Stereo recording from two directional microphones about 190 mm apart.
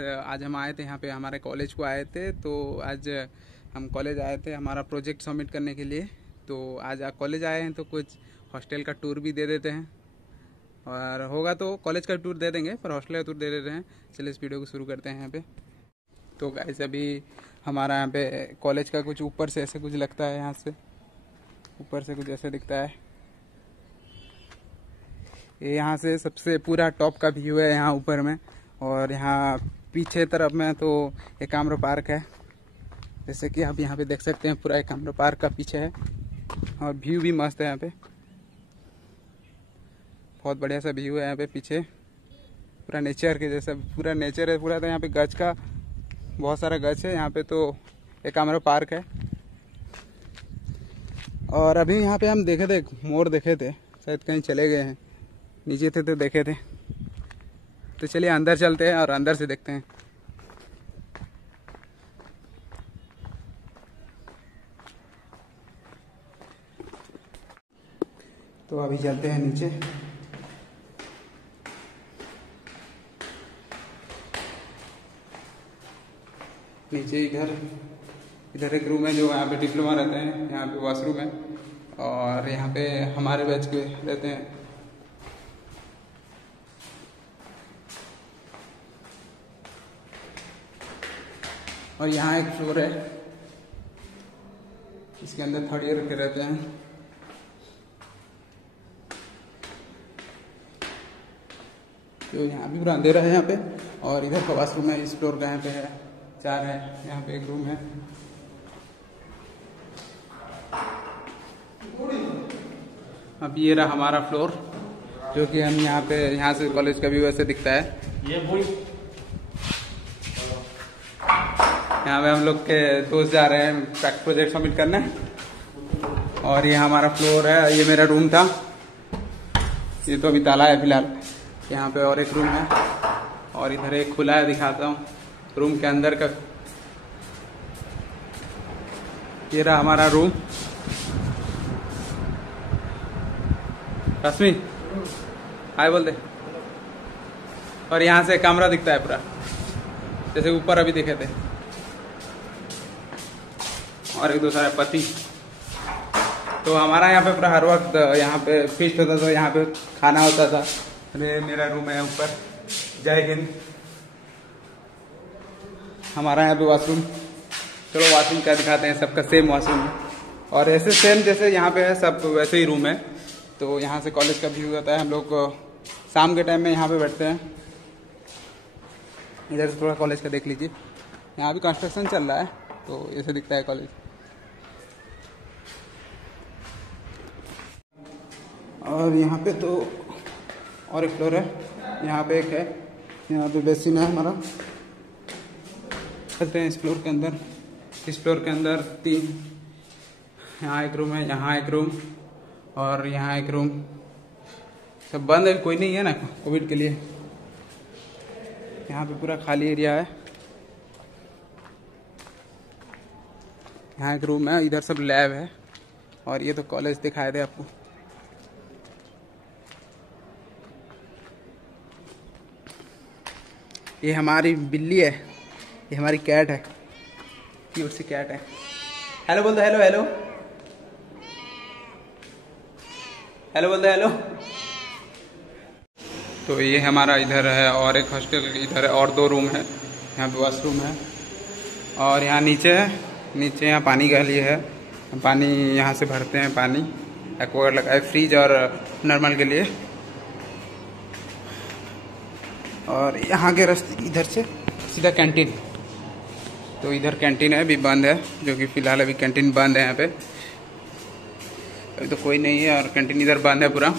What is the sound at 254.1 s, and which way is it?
Speech, 20° left (ahead or behind).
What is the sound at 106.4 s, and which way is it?
A man's voice, 5° left (ahead or behind).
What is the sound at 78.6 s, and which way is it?
A man's voice, 10° left (ahead or behind).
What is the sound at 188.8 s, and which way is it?
A man's voice, 15° right (ahead or behind).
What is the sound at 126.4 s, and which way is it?
Speech, 15° right (ahead or behind).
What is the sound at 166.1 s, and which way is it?
A man's voice, centre (ahead or behind).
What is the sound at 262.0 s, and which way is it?
A man's voice, 10° left (ahead or behind).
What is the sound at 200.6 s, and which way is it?
A man's voice, 5° right (ahead or behind).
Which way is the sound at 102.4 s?
25° left (ahead or behind).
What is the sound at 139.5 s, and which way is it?
Speech, 15° right (ahead or behind).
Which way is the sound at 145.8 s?
5° right (ahead or behind).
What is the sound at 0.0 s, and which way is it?
A man's voice, 5° left (ahead or behind).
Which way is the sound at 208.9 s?
10° left (ahead or behind).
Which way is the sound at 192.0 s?
10° right (ahead or behind).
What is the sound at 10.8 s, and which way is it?
A man's voice, 15° left (ahead or behind).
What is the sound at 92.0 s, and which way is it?
A man's voice, 20° left (ahead or behind).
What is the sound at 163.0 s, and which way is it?
Speech, 15° right (ahead or behind).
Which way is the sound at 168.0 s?
5° right (ahead or behind).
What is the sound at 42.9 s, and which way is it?
Speech, 5° left (ahead or behind).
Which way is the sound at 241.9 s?
10° left (ahead or behind).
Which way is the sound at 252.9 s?
10° left (ahead or behind).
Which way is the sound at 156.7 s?
5° right (ahead or behind).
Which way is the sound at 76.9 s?
15° left (ahead or behind).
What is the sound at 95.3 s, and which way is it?
A man's voice, 15° left (ahead or behind).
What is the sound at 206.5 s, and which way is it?
Speech, 15° left (ahead or behind).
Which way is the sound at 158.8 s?
20° right (ahead or behind).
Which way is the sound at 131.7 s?
20° right (ahead or behind).